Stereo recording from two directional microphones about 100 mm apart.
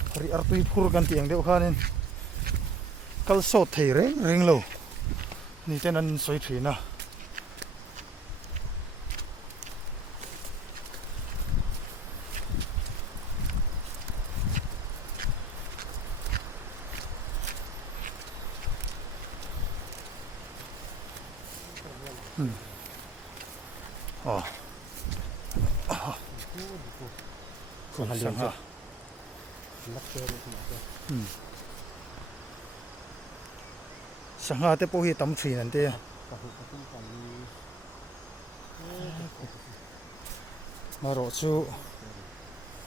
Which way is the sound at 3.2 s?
5° left (ahead or behind).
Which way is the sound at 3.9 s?
30° right (ahead or behind).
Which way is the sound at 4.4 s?
10° right (ahead or behind).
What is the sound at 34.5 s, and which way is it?
Speech, 10° left (ahead or behind).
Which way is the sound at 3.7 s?
15° right (ahead or behind).